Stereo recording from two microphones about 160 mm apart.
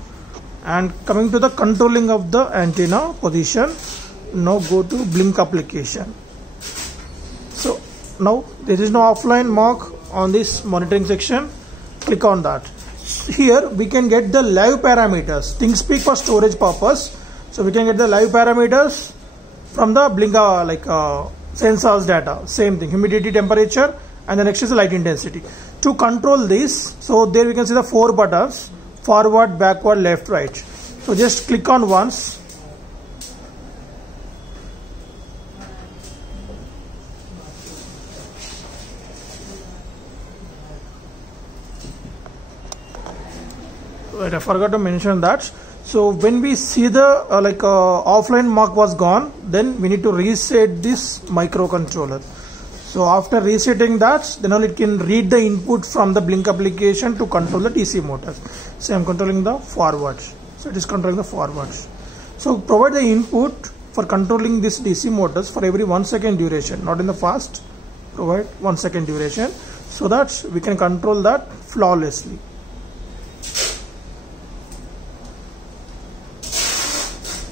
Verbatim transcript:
And coming to the controlling of the antenna position, now go to blink application. So now there is no offline mark on this monitoring section. Click on that. Here we can get the live parameters. ThingSpeak for storage purpose. So we can get the live parameters from the blink uh, like uh, sensors data. Same thing, humidity, temperature, and the next is the light intensity. To control this, so there we can see the four buttons: forward, backward, left, right. So just click on once. Right, I forgot to mention that. So when we see the uh, like uh, offline mark was gone, then we need to reset this microcontroller. So after resetting that, then only it can read the input from the blink application to control the T C motors. So I'm controlling the forward. So it is controlling the forward. So provide the input for controlling this D C motors for every one second duration, not in the fast. Provide one second duration so that we can control that flawlessly.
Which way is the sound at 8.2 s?
15° right (ahead or behind).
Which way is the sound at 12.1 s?
20° right (ahead or behind).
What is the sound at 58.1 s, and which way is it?
Speech, 20° right (ahead or behind).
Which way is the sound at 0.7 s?
5° right (ahead or behind).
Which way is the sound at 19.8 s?
15° right (ahead or behind).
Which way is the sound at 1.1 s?
20° right (ahead or behind).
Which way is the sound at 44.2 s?
Centre (ahead or behind).